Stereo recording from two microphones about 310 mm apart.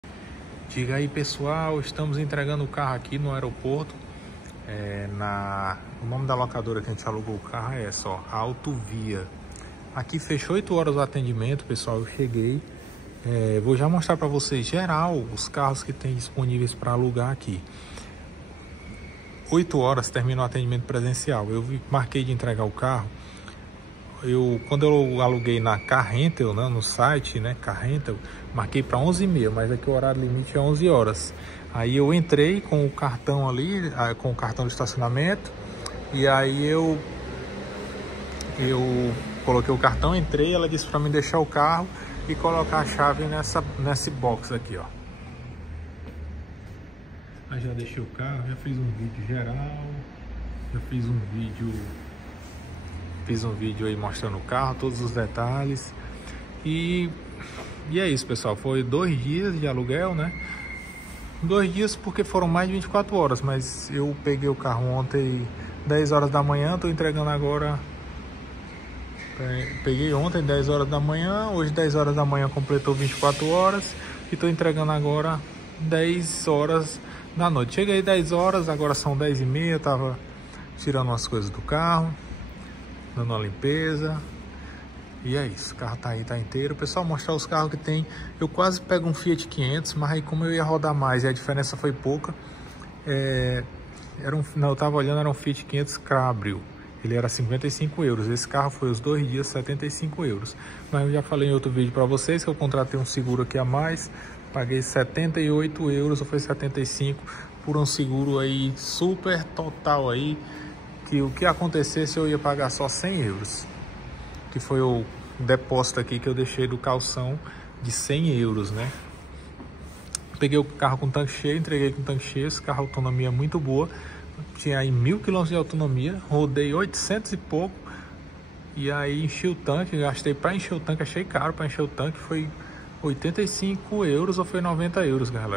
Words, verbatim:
Diga aí, pessoal, estamos entregando o carro aqui no aeroporto. É, na, o nome da locadora que a gente alugou o carro é essa, ó, Autovia. Aqui fechou oito horas o atendimento, pessoal. Eu cheguei. É, vou já mostrar para vocês geral os carros que tem disponíveis para alugar aqui. oito horas terminou o atendimento presencial. Eu marquei de entregar o carro. Eu, quando eu aluguei na Car Rental, né, no site, né, Car Rental, marquei para onze e meia, mas aqui o horário limite é onze horas. Aí eu entrei com o cartão ali, com o cartão de estacionamento, e aí eu eu coloquei o cartão, entrei, ela disse para mim deixar o carro e colocar a chave nessa nesse box aqui, ó. Aí já deixei o carro, já fiz um vídeo geral, já fiz um vídeo Fiz um vídeo aí mostrando o carro, todos os detalhes. E, e é isso, pessoal. Foi dois dias de aluguel, né? Dois dias porque foram mais de vinte e quatro horas. Mas eu peguei o carro ontem, dez horas da manhã. Tô entregando agora. Peguei ontem, dez horas da manhã. Hoje, dez horas da manhã, completou vinte e quatro horas. E tô entregando agora, dez horas da noite. Cheguei dez horas, agora são dez e meia. Eu tava tirando umas coisas do carro, dando uma limpeza. E é isso, o carro tá aí, tá inteiro. Pessoal, mostrar os carros que tem. Eu quase pego um Fiat quinhentos, mas aí como eu ia rodar mais e a diferença foi pouca, é, era um, não, eu tava olhando, era um Fiat quinhentos Cabrio. Ele era cinquenta e cinco euros. Esse carro foi os dois dias, setenta e cinco euros. Mas eu já falei em outro vídeo para vocês que eu contratei um seguro aqui a mais. Paguei setenta e oito euros, ou foi setenta e cinco, por um seguro aí super total aí. Que o que acontecesse eu ia pagar só cem euros, que foi o depósito aqui que eu deixei do calção de cem euros, né? Peguei o carro com tanque cheio, entreguei com tanque cheio. Esse carro, autonomia muito boa, tinha aí mil quilômetros de autonomia, rodei oitocentos e pouco, e aí enchi o tanque, gastei para encher o tanque, achei caro para encher o tanque, foi oitenta e cinco euros ou foi noventa euros, galera.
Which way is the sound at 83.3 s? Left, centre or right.
Centre.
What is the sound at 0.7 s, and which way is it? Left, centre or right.
Speech, centre.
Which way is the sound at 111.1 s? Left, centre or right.
Centre.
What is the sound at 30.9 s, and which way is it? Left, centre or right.
Speech, centre.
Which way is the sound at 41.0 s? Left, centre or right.
Centre.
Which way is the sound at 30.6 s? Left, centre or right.
Right.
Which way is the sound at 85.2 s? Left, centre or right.
Centre.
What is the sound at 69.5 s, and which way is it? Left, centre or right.
A man's voice, centre.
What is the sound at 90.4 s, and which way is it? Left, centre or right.
A man's voice, centre.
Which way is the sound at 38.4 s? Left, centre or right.
Centre.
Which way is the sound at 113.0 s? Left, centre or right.
Centre.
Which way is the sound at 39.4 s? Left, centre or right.
Centre.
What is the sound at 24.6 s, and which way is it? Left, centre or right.
Speech, centre.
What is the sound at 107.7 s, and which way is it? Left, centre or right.
Speech, centre.